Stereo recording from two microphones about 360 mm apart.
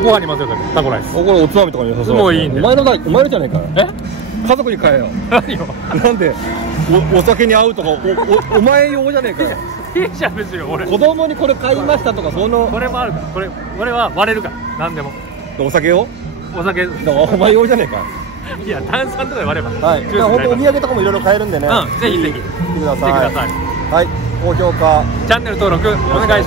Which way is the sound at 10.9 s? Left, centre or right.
Centre.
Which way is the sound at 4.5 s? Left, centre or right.
Right.